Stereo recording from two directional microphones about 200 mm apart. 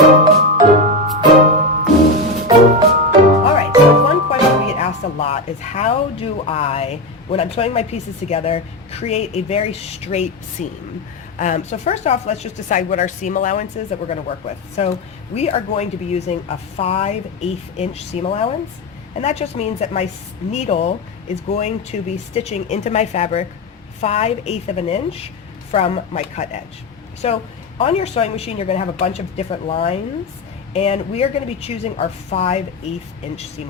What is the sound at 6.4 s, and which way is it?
Speech, 30° left (ahead or behind).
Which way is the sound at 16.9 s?
30° left (ahead or behind).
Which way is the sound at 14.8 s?
30° left (ahead or behind).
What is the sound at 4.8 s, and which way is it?
Music, 35° left (ahead or behind).